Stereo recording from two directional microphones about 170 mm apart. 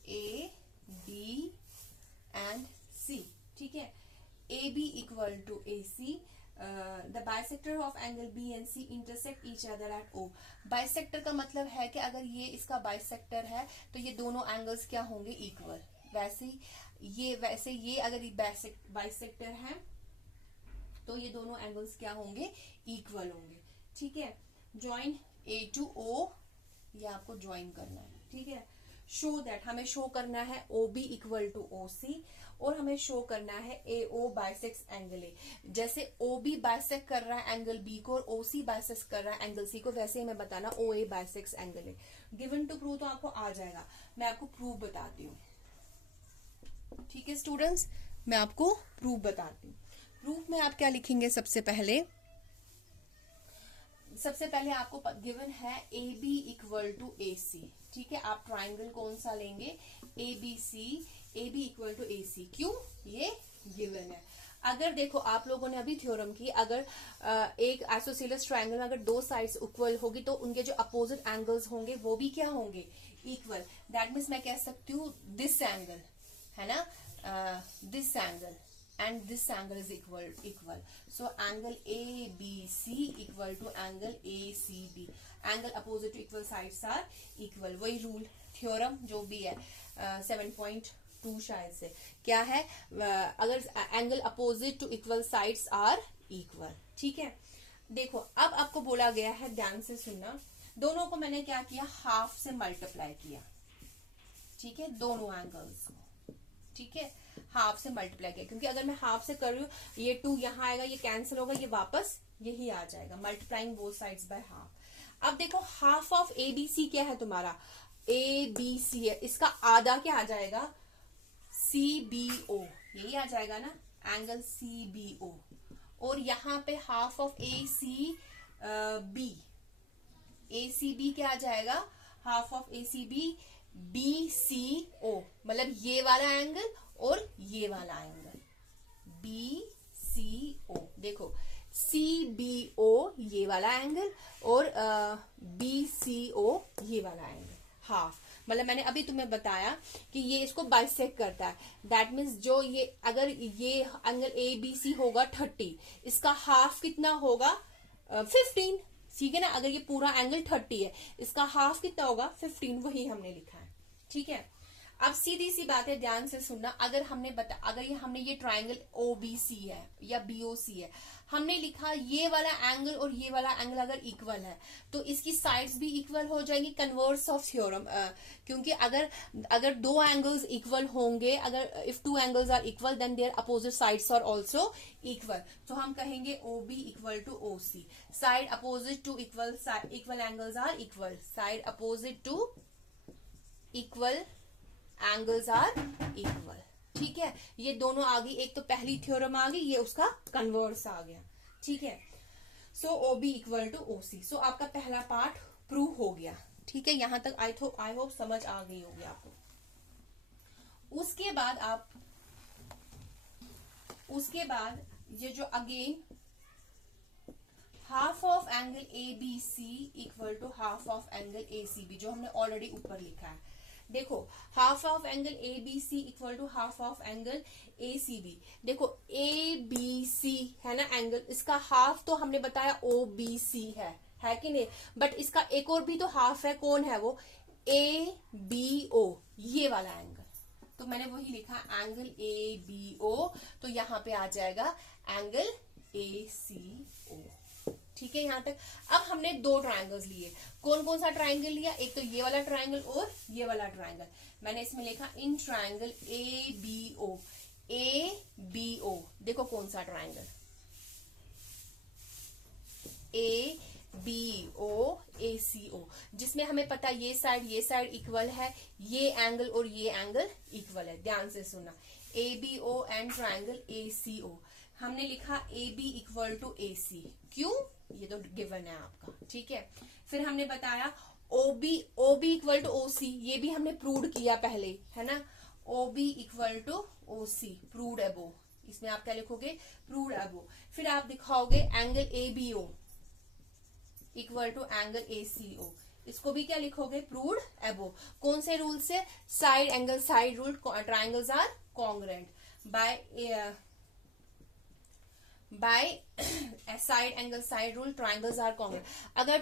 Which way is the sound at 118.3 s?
25° left (ahead or behind).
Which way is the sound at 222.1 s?
25° left (ahead or behind).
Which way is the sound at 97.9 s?
50° left (ahead or behind).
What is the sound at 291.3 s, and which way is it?
A woman's voice, 35° left (ahead or behind).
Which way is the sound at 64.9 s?
35° left (ahead or behind).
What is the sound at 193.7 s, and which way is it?
A woman's voice, 35° left (ahead or behind).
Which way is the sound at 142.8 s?
25° left (ahead or behind).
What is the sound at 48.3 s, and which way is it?
Speech, 60° left (ahead or behind).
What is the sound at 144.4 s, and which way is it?
Speech, 20° left (ahead or behind).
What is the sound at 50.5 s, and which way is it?
A woman's voice, 50° left (ahead or behind).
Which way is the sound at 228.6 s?
30° left (ahead or behind).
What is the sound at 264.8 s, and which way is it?
Speech, 30° left (ahead or behind).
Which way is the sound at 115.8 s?
40° left (ahead or behind).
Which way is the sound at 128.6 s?
5° left (ahead or behind).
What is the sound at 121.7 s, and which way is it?
A woman's voice, 35° left (ahead or behind).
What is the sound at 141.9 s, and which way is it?
A woman's voice, 25° left (ahead or behind).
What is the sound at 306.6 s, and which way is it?
A woman's voice, 35° left (ahead or behind).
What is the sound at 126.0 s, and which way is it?
A woman's voice, 35° left (ahead or behind).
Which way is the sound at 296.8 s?
35° left (ahead or behind).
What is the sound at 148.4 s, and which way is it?
A woman's voice, 45° left (ahead or behind).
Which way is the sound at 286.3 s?
35° left (ahead or behind).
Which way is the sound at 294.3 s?
30° left (ahead or behind).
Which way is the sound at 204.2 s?
55° left (ahead or behind).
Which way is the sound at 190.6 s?
35° left (ahead or behind).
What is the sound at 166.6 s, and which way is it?
A woman's voice, 30° left (ahead or behind).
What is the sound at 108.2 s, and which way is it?
A woman's voice, 35° left (ahead or behind).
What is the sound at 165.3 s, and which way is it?
A woman's voice, 40° left (ahead or behind).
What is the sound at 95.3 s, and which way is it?
A woman's voice, 35° left (ahead or behind).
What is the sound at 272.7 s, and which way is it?
Speech, 35° left (ahead or behind).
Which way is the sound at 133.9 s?
35° left (ahead or behind).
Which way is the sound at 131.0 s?
35° left (ahead or behind).